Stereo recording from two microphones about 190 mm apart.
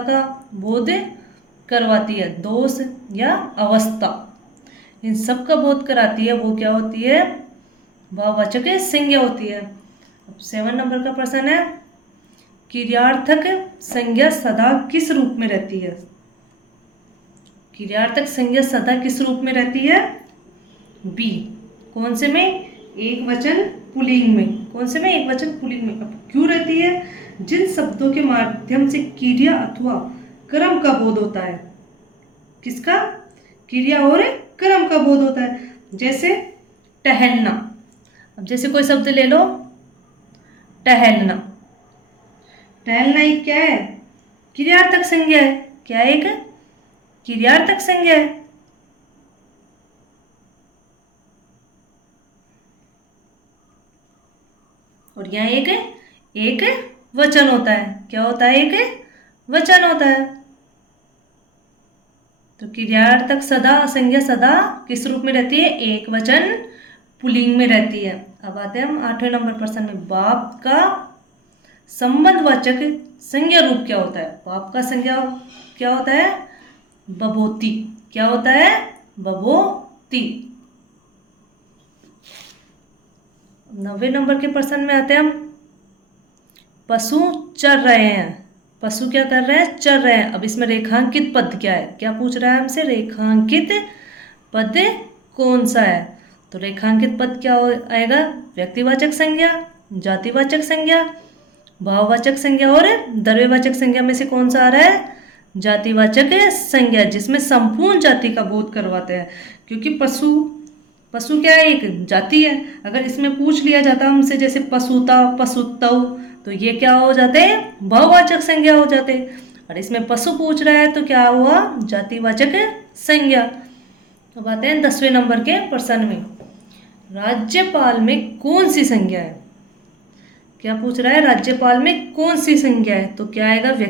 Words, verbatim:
का बोध करवाती है, दोष या अवस्था, इन सब का बोध कराती है, वो क्या होती है, भाववाचक संज्ञा होती है। अब सेवन नंबर का प्रश्न है, क्रियार्थक संज्ञा सदा किस रूप में रहती है? क्रियार्थक संज्ञा सदा किस रूप में रहती है? बी, कौन से में? एक वचन पुल्लिंग में। कौन से में? एक वचन पुल्लिंग में। अब क्यों रहती है? जिन शब्दों के माध्यम से क्रिया अथवा कर्म का बोध होता है। किसका? क्रिया और कर्म का बोध होता है। जैसे टहलना, अब जैसे कोई शब्द ले लो, टहलना। टहलना एक क्या है? क्रियार्थक संज्ञा है। क्या एक क्रियार्थक संज्ञा है। और यहाँ एक एक वचन होता है। क्या होता है? एक वचन होता है। तो क्रियार्थक सदा संज्ञा सदा किस रूप में रहती है? एक वचन पुल्लिंग में रहती है। अब आते हैं हम आठवें नंबर प्रश्न में, बाप का संबंधवाचक संज्ञा रूप क्या होता है? बाप का संज्ञा क्या होता है? बभोती। क्या होता है? बभोती। नवे नंबर के प्रश्न में आते हैं हम, पशु चर रहे हैं। पशु क्या कर रहे हैं? चर रहे हैं। अब इसमें रेखांकित पद क्या है? क्या पूछ रहा है हमसे? रेखांकित पद कौन सा है? तो रेखांकित पद क्या आएगा? व्यक्तिवाचक संज्ञा, जातिवाचक संज्ञा, भाववाचक संज्ञा और द्रव्यवाचक संज्ञा में से कौन सा आ रहा है? जातिवाचक संज्ञा, जिसमें संपूर्ण जाति का बोध करवाते हैं। क्योंकि पशु पशु क्या है? एक जाति है। अगर इसमें पूछ लिया जाता हमसे जैसे पशुता, पशुत्व, तो ये क्या हो जाते हैं? भाववाचक संज्ञा हो जाते। और इसमें पशु पूछ रहा है तो क्या हुआ? जातिवाचक संज्ञा। अब आते हैं दसवें नंबर के प्रश्न में, राज्यपाल में कौन सी संज्ञा है? क्या पूछ रहा है? राज्यपाल में कौन सी संज्ञा है? तो क्या आएगा?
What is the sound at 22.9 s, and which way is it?
A woman's voice, 60° right (ahead or behind).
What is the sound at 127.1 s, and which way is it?
A woman's voice, 50° right (ahead or behind).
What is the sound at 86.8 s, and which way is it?
A woman's voice, 60° right (ahead or behind).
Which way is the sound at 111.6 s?
60° right (ahead or behind).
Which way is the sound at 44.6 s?
60° right (ahead or behind).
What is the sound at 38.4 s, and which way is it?
A woman's voice, 55° right (ahead or behind).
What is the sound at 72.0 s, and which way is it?
A woman's voice, 55° right (ahead or behind).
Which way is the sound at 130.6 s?
55° right (ahead or behind).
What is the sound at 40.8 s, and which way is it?
A woman's voice, 60° right (ahead or behind).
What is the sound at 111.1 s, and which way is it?
A woman's voice, 60° right (ahead or behind).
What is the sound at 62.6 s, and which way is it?
A woman's voice, 60° right (ahead or behind).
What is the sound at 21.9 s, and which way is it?
A woman's voice, 60° right (ahead or behind).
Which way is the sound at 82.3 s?
60° right (ahead or behind).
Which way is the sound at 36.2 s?
55° right (ahead or behind).